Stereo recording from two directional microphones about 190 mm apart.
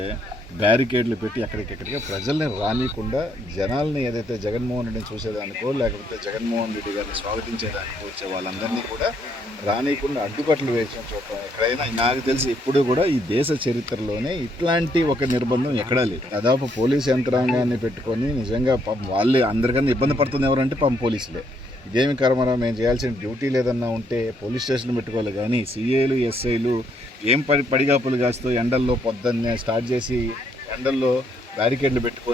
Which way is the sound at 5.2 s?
20° right (ahead or behind).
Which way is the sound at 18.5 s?
25° right (ahead or behind).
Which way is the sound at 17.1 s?
20° right (ahead or behind).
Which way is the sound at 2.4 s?
10° right (ahead or behind).